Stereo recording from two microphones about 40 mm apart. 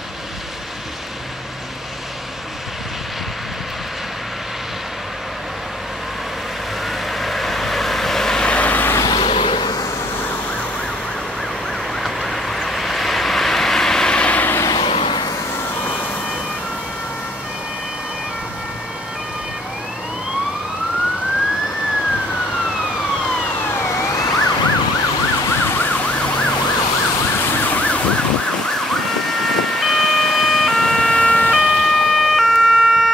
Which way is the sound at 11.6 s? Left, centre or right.
Centre.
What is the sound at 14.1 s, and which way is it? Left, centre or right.
Vehicle, left.